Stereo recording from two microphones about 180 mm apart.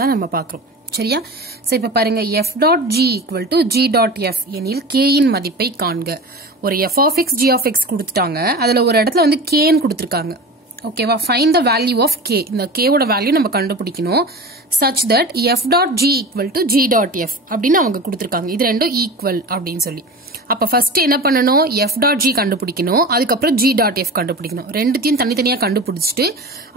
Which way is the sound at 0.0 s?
55° right (ahead or behind).